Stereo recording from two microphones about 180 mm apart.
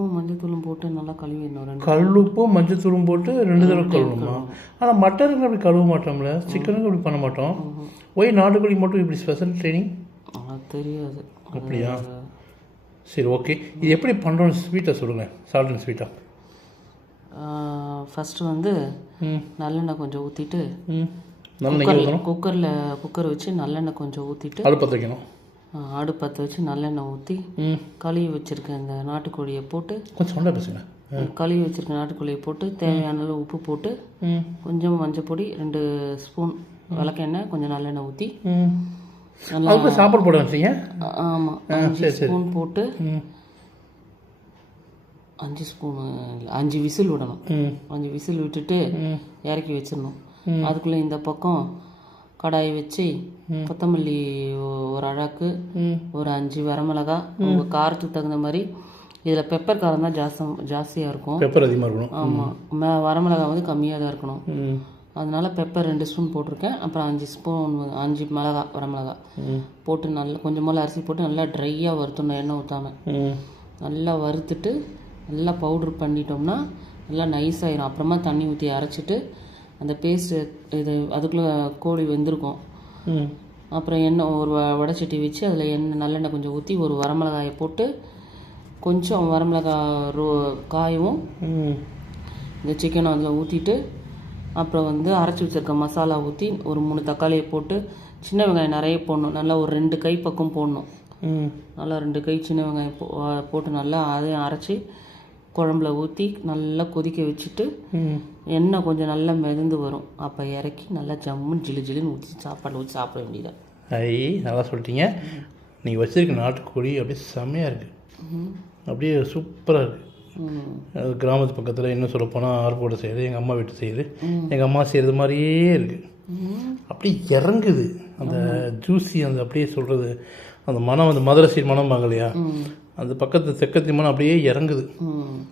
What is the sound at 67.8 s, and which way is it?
Speech, 25° right (ahead or behind).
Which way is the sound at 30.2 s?
20° right (ahead or behind).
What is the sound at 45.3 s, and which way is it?
A woman's voice, 25° right (ahead or behind).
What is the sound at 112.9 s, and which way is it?
Speech, 25° right (ahead or behind).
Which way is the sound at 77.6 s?
20° right (ahead or behind).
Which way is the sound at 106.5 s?
20° right (ahead or behind).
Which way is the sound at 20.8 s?
25° right (ahead or behind).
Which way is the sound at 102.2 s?
15° right (ahead or behind).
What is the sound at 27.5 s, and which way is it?
Speech, 25° right (ahead or behind).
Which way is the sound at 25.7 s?
Centre (ahead or behind).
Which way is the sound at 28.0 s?
5° right (ahead or behind).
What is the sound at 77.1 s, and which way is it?
Speech, 30° right (ahead or behind).